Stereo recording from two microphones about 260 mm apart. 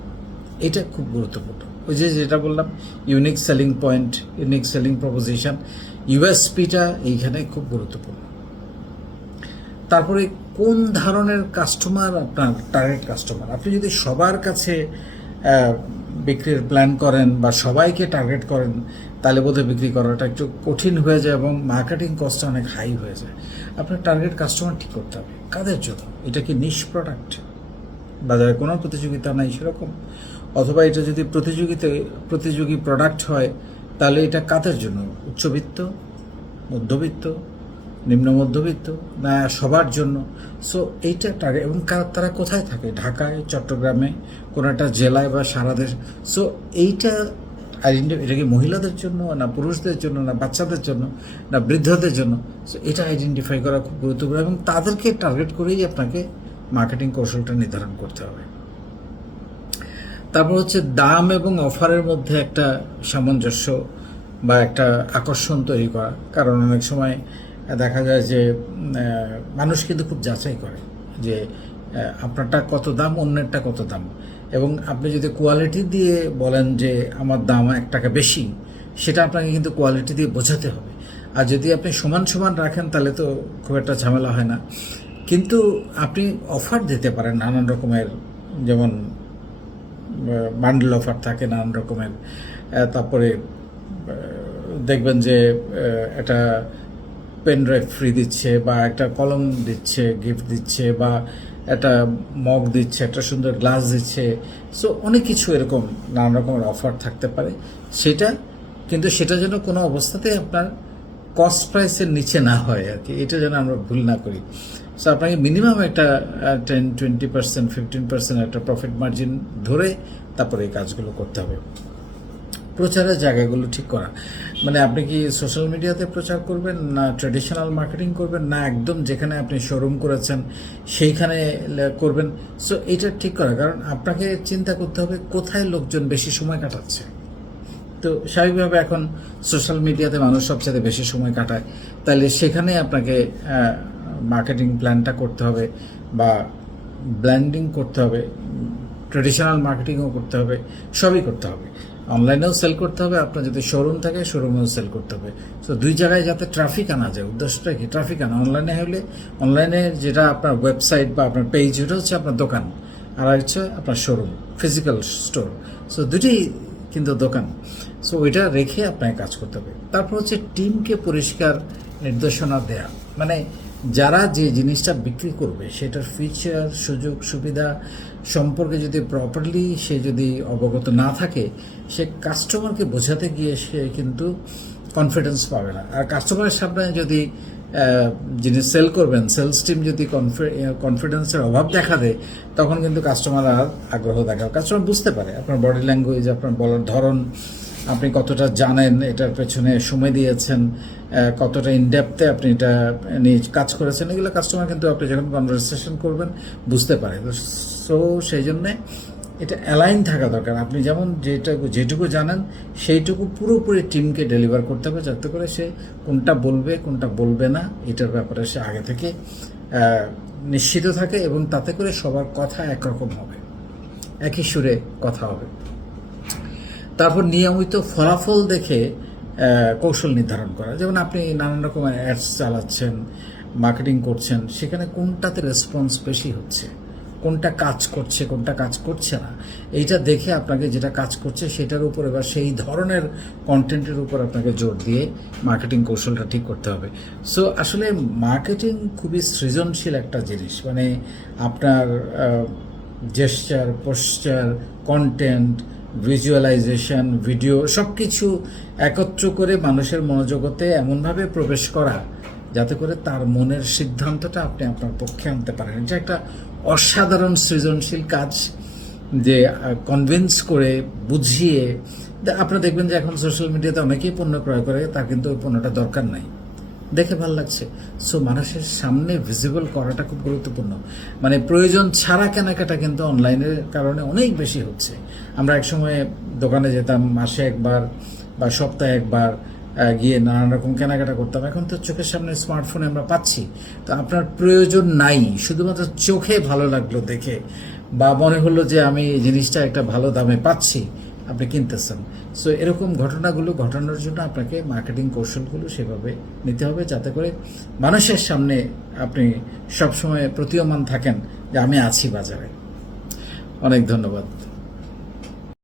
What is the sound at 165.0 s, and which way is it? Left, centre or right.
Speech, right.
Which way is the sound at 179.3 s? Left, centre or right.
Right.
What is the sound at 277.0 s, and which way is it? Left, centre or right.
A man's voice, right.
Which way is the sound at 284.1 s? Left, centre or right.
Right.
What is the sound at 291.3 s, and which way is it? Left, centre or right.
A man's voice, right.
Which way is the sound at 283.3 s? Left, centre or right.
Centre.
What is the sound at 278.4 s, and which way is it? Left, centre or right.
Speech, right.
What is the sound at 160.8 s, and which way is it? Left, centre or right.
Speech, right.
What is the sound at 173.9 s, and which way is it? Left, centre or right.
Speech, right.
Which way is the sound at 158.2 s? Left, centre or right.
Centre.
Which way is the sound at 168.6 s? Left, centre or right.
Right.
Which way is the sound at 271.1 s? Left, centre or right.
Right.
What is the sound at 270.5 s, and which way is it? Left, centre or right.
Speech, centre.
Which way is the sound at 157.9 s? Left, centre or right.
Right.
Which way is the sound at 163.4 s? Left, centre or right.
Right.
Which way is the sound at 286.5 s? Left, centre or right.
Centre.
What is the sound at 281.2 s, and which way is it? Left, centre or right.
Speech, centre.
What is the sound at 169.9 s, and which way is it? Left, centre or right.
Speech, right.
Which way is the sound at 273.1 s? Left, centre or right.
Right.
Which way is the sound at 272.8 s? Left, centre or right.
Centre.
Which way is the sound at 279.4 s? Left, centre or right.
Centre.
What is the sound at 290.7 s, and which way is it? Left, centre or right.
Speech, centre.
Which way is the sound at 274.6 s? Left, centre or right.
Centre.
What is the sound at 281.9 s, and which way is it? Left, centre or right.
Speech, right.